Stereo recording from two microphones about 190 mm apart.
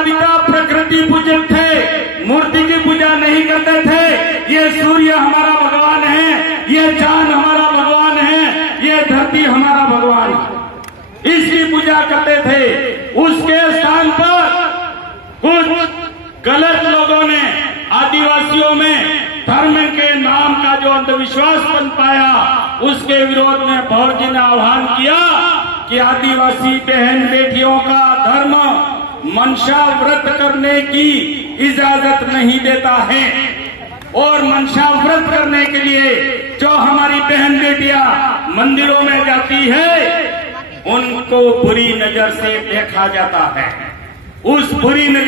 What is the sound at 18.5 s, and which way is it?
A man's voice, 70° left (ahead or behind).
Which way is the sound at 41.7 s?
75° left (ahead or behind).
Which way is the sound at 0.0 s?
65° left (ahead or behind).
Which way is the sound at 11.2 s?
65° left (ahead or behind).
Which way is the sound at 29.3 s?
70° left (ahead or behind).